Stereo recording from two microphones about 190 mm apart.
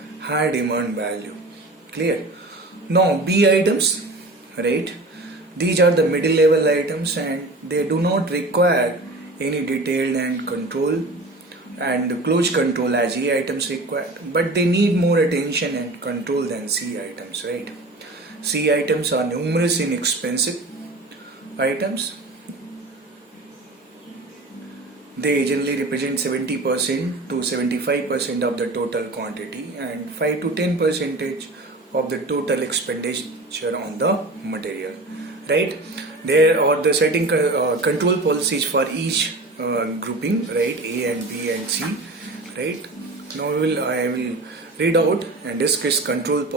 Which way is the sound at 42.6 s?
60° right (ahead or behind).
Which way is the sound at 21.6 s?
60° right (ahead or behind).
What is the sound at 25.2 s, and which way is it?
Speech, 60° right (ahead or behind).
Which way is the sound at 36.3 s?
60° right (ahead or behind).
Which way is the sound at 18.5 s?
60° right (ahead or behind).